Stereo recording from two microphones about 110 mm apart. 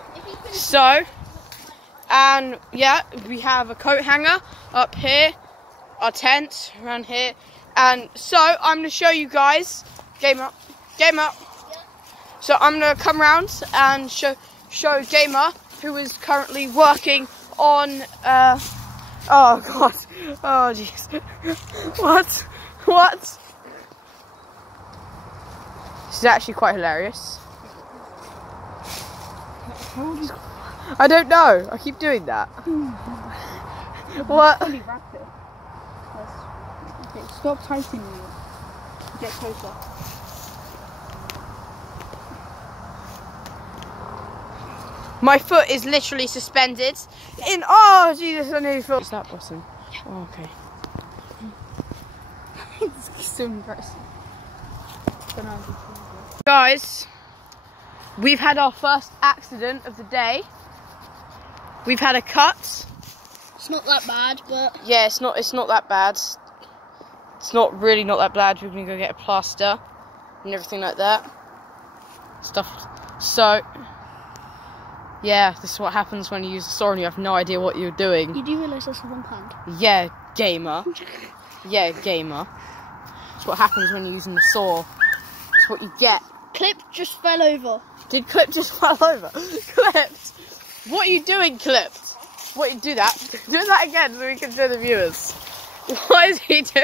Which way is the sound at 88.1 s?
30° right (ahead or behind).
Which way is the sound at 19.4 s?
25° right (ahead or behind).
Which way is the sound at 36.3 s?
Centre (ahead or behind).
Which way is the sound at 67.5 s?
50° right (ahead or behind).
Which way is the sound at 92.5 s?
25° right (ahead or behind).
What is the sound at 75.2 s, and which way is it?
Speech, 10° right (ahead or behind).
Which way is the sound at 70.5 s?
40° right (ahead or behind).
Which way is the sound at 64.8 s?
35° right (ahead or behind).